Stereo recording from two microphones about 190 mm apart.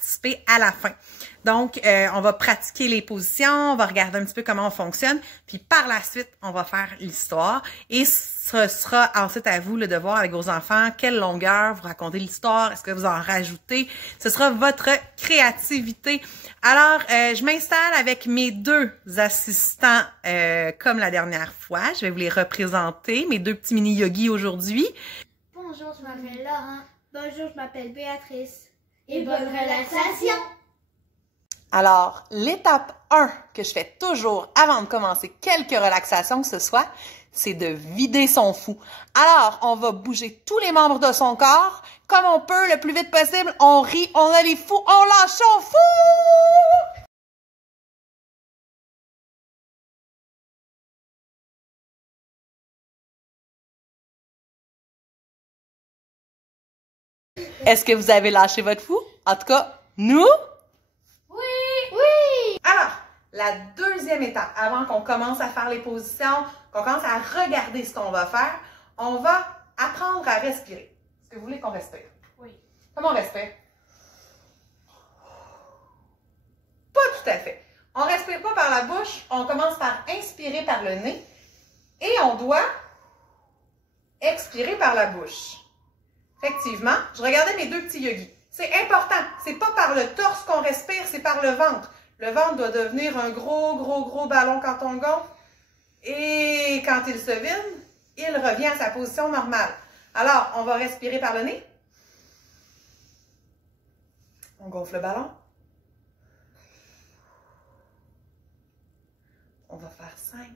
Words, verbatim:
participer à la fin. Donc, euh, on va pratiquer les positions, on va regarder un petit peu comment on fonctionne, puis par la suite, on va faire l'histoire. Et ce sera ensuite à vous là, de voir avec vos enfants quelle longueur vous racontez l'histoire, est-ce que vous en rajoutez. Ce sera votre créativité. Alors, euh, je m'installe avec mes deux assistants euh, comme la dernière fois. Je vais vous les représenter, mes deux petits mini-yogis aujourd'hui. Bonjour, je m'appelle Laurent. Bonjour, je m'appelle Béatrice. Et bonne relaxation! Alors, l'étape un que je fais toujours avant de commencer quelque relaxation que ce soit, c'est de vider son fou. Alors, on va bouger tous les membres de son corps comme on peut, le plus vite possible. On rit, on a les fous, on lâche son fou! Est-ce que vous avez lâché votre fou? En tout cas, nous? Oui! Oui! Alors, la deuxième étape, avant qu'on commence à faire les positions, qu'on commence à regarder ce qu'on va faire, on va apprendre à respirer. Est-ce que vous voulez qu'on respire? Oui. Comment on respire? Pas tout à fait. On ne respire pas par la bouche, on commence par inspirer par le nez et on doit expirer par la bouche. Effectivement, je regardais mes deux petits yogis. C'est important. C'est pas par le torse qu'on respire, c'est par le ventre. Le ventre doit devenir un gros, gros, gros ballon quand on gonfle. Et quand il se vide, il revient à sa position normale. Alors, on va respirer par le nez. On gonfle le ballon. On va faire cinq,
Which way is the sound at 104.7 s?
Centre (ahead or behind).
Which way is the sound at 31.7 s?
15° left (ahead or behind).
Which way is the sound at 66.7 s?
5° left (ahead or behind).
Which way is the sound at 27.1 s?
5° left (ahead or behind).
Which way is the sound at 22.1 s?
5° left (ahead or behind).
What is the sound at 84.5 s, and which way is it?
A woman's voice, centre (ahead or behind).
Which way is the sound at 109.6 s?
Centre (ahead or behind).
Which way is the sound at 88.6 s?
5° left (ahead or behind).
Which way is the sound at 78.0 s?
Centre (ahead or behind).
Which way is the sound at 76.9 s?
Centre (ahead or behind).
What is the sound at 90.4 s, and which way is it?
A woman's voice, centre (ahead or behind).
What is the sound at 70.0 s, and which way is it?
A woman's voice, centre (ahead or behind).